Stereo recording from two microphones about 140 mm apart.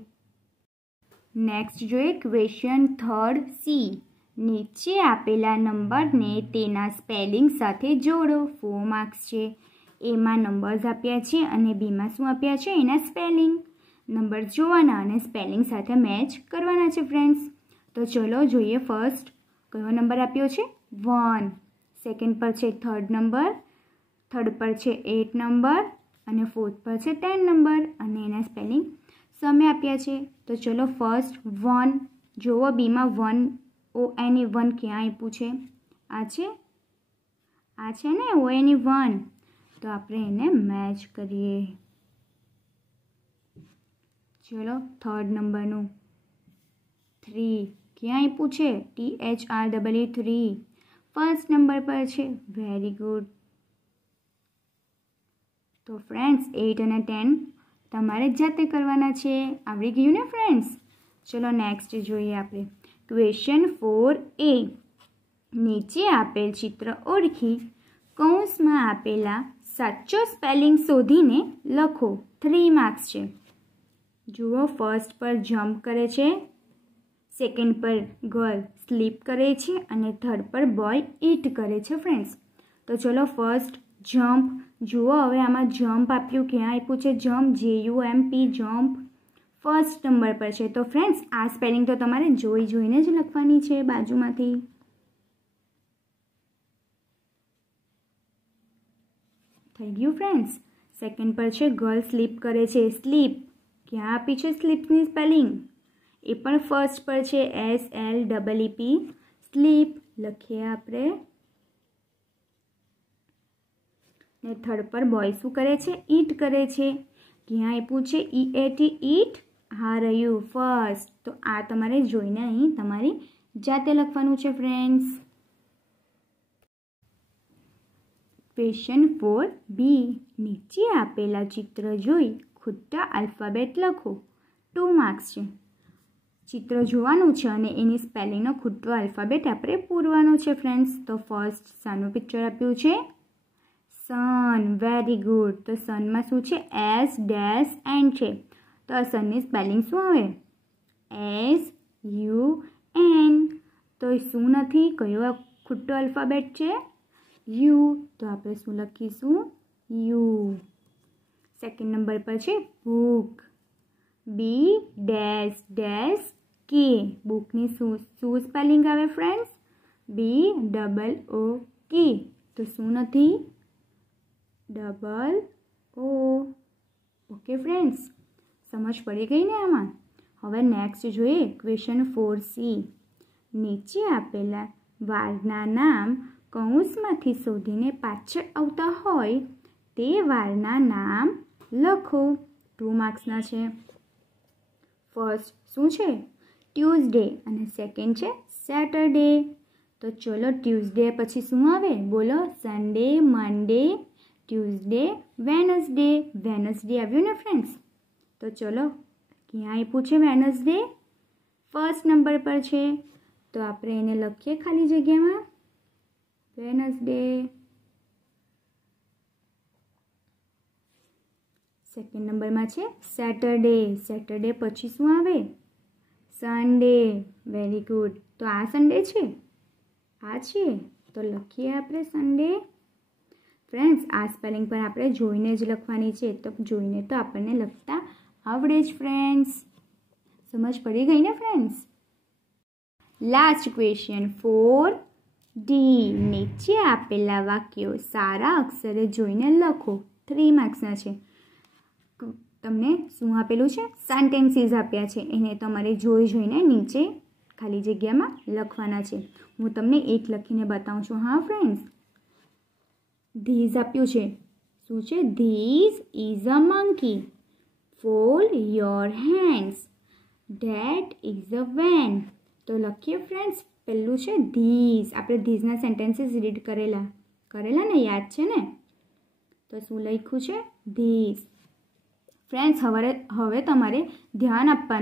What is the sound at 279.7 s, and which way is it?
A woman's voice, 35° right (ahead or behind).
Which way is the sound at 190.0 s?
20° right (ahead or behind).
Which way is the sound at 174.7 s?
20° right (ahead or behind).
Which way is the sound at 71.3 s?
5° right (ahead or behind).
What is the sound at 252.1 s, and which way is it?
Speech, 20° right (ahead or behind).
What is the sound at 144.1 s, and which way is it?
A woman's voice, 20° right (ahead or behind).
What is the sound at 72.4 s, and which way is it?
A woman's voice, 10° right (ahead or behind).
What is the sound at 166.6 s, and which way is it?
Speech, 10° right (ahead or behind).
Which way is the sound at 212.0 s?
15° right (ahead or behind).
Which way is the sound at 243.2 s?
20° right (ahead or behind).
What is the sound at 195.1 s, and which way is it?
A woman's voice, 25° right (ahead or behind).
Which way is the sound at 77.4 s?
20° right (ahead or behind).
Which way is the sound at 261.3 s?
25° right (ahead or behind).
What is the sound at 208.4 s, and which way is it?
A woman's voice, 15° right (ahead or behind).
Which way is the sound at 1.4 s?
10° right (ahead or behind).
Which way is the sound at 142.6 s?
15° right (ahead or behind).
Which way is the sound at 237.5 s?
35° right (ahead or behind).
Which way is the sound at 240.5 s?
25° right (ahead or behind).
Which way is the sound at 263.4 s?
40° right (ahead or behind).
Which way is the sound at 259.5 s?
15° right (ahead or behind).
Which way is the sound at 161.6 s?
10° right (ahead or behind).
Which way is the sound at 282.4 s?
25° right (ahead or behind).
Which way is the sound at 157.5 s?
25° right (ahead or behind).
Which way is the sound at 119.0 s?
10° right (ahead or behind).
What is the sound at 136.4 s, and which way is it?
A woman's voice, 15° right (ahead or behind).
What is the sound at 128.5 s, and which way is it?
A woman's voice, 20° right (ahead or behind).